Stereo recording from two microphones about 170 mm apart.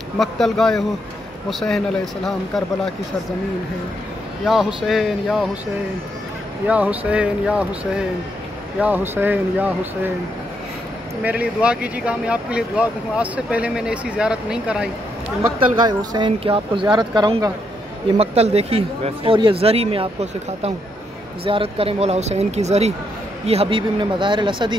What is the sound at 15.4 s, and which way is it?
Speech, 25° right (ahead or behind).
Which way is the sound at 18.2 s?
35° right (ahead or behind).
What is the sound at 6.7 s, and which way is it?
Speech, 10° right (ahead or behind).